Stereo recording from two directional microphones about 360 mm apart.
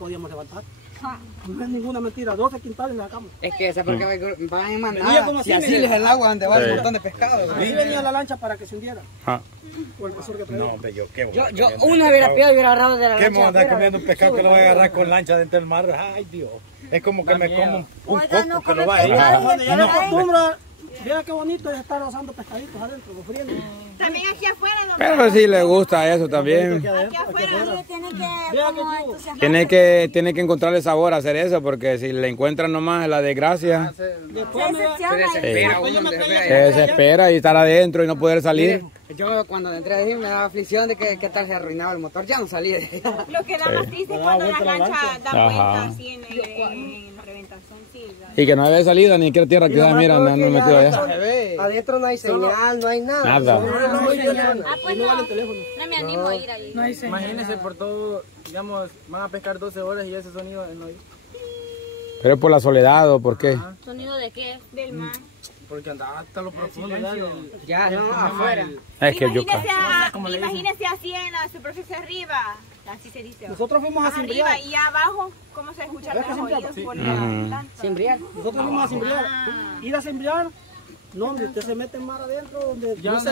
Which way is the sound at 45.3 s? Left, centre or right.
Centre.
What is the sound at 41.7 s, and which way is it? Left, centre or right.
Speech, centre.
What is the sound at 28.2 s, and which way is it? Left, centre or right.
Speech, centre.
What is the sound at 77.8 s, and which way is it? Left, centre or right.
Speech, right.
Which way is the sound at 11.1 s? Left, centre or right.
Right.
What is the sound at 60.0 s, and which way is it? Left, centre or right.
Speech, centre.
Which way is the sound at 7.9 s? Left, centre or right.
Centre.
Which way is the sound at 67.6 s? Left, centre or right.
Right.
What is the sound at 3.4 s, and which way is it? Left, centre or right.
Speech, left.